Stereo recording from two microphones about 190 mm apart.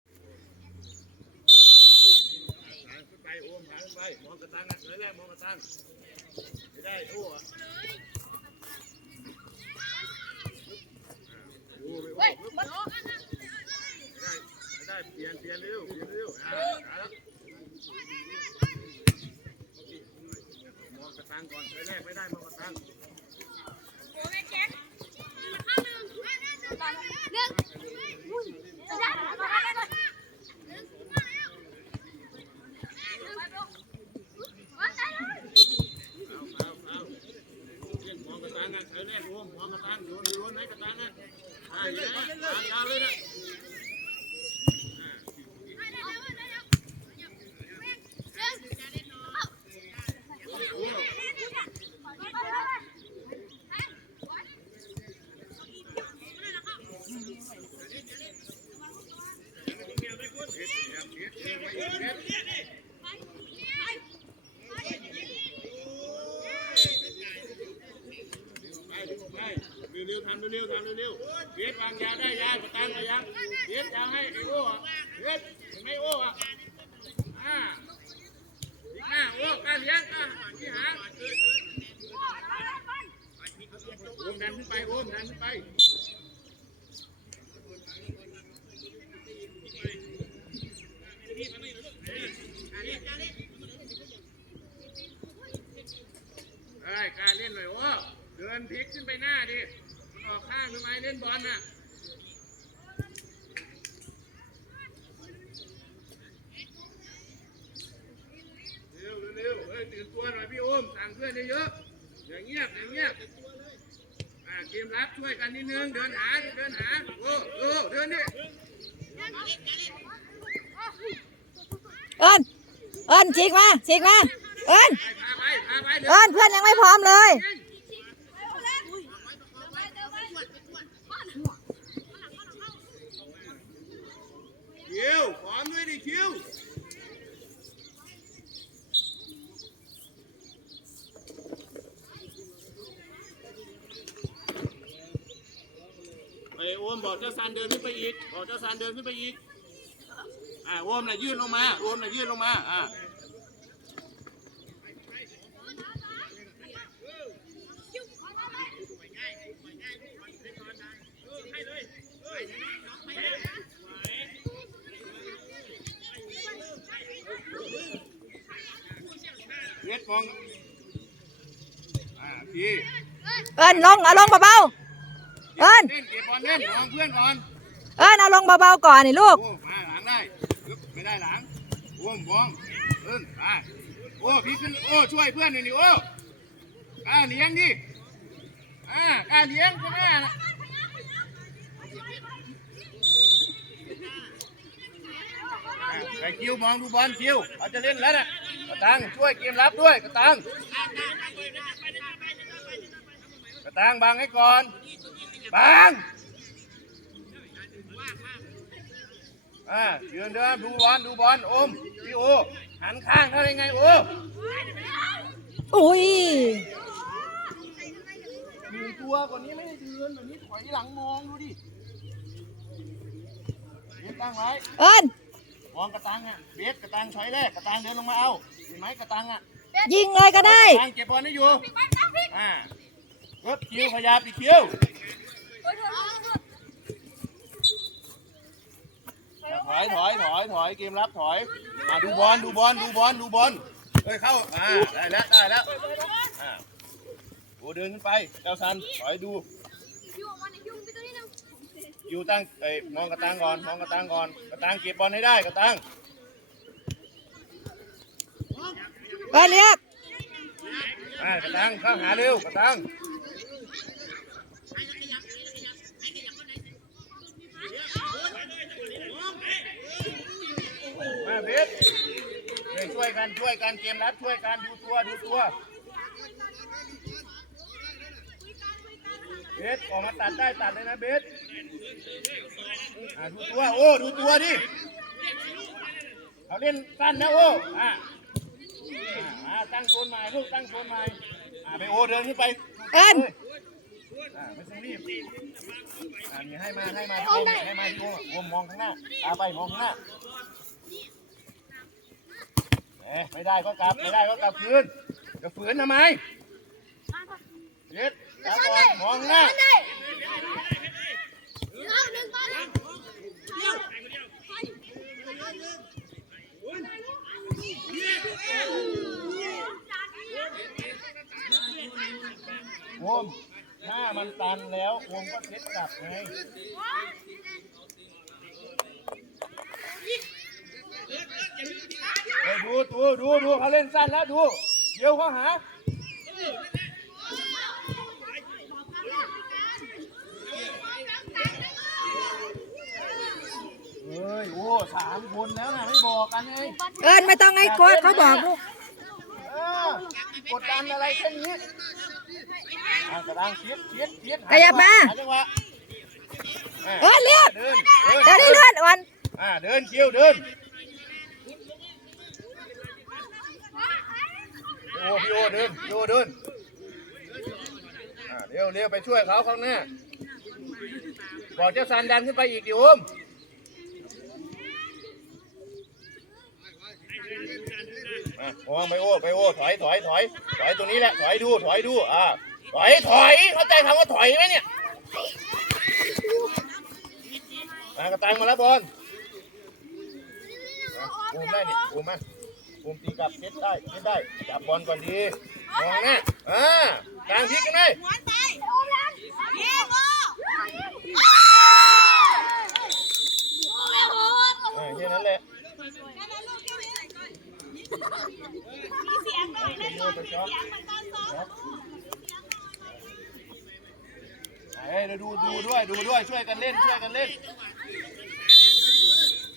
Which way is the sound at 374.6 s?
35° right (ahead or behind).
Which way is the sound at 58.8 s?
35° left (ahead or behind).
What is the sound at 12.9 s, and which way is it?
Children playing, 55° right (ahead or behind).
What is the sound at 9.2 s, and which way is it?
Goat, 55° right (ahead or behind).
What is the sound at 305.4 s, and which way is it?
Speech, 55° left (ahead or behind).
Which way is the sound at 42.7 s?
25° left (ahead or behind).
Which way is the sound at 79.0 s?
60° left (ahead or behind).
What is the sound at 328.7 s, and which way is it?
Music, 30° left (ahead or behind).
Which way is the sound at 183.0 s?
60° left (ahead or behind).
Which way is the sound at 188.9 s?
60° left (ahead or behind).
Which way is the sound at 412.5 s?
30° left (ahead or behind).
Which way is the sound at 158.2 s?
20° left (ahead or behind).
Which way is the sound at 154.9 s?
20° left (ahead or behind).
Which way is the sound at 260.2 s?
35° right (ahead or behind).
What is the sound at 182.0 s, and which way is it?
Speech, 50° left (ahead or behind).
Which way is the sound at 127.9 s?
40° left (ahead or behind).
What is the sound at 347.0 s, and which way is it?
A woman's voice, 45° left (ahead or behind).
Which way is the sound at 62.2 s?
40° right (ahead or behind).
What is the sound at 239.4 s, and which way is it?
Speech, 45° left (ahead or behind).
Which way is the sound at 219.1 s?
30° left (ahead or behind).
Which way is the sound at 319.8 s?
5° left (ahead or behind).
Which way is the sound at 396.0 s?
55° left (ahead or behind).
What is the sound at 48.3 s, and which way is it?
Clip-clop, centre (ahead or behind).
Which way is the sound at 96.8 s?
55° left (ahead or behind).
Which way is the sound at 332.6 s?
35° left (ahead or behind).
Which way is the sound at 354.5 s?
60° left (ahead or behind).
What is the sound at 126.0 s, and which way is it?
A woman's voice, 15° right (ahead or behind).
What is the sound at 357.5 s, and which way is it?
Speech, 60° left (ahead or behind).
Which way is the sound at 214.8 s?
5° right (ahead or behind).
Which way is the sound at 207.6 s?
5° right (ahead or behind).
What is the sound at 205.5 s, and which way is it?
Speech, 55° left (ahead or behind).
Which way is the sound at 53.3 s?
45° left (ahead or behind).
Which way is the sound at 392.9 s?
35° left (ahead or behind).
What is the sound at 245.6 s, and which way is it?
Speech, 40° left (ahead or behind).